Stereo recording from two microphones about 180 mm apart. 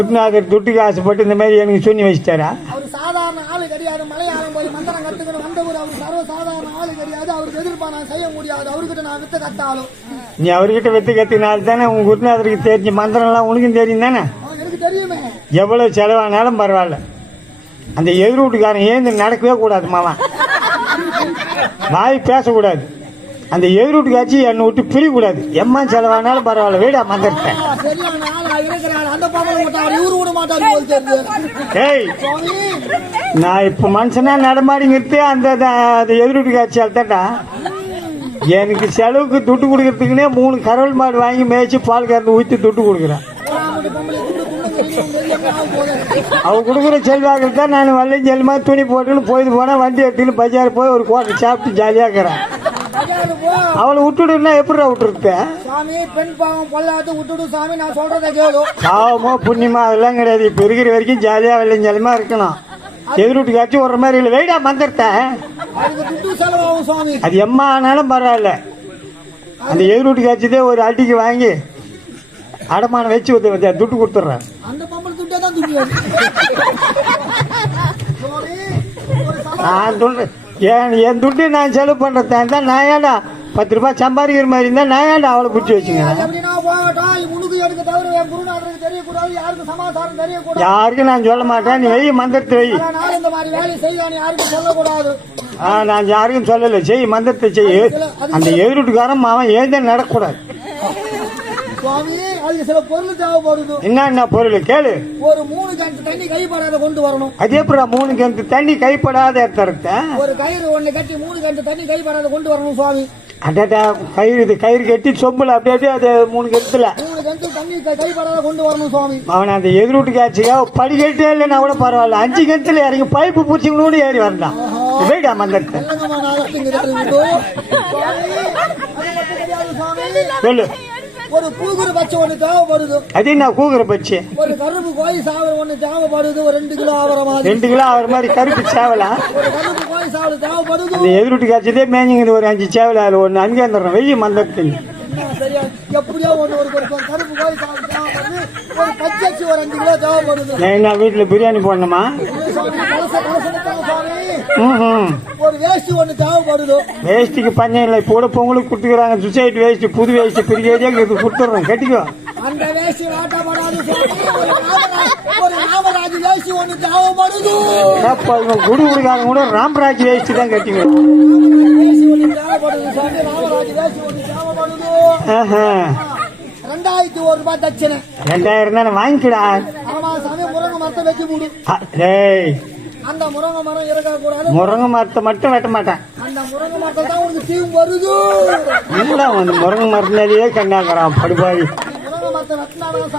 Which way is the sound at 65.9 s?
25° right (ahead or behind).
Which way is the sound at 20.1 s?
25° right (ahead or behind).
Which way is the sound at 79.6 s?
Centre (ahead or behind).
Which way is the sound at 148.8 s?
15° right (ahead or behind).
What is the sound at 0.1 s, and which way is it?
A man's voice, centre (ahead or behind).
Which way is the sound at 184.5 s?
Centre (ahead or behind).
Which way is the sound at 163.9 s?
30° right (ahead or behind).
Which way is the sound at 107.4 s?
Centre (ahead or behind).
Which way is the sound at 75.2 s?
30° right (ahead or behind).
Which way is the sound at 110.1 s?
30° right (ahead or behind).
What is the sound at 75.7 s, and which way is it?
Speech, 10° right (ahead or behind).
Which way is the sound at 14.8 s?
25° right (ahead or behind).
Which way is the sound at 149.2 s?
25° right (ahead or behind).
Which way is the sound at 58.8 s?
Centre (ahead or behind).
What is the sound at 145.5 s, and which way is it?
Speech, 30° right (ahead or behind).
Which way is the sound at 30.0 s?
30° right (ahead or behind).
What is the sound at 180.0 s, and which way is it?
Chatter, 25° right (ahead or behind).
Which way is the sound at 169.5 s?
Centre (ahead or behind).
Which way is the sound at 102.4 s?
25° right (ahead or behind).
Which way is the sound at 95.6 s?
Centre (ahead or behind).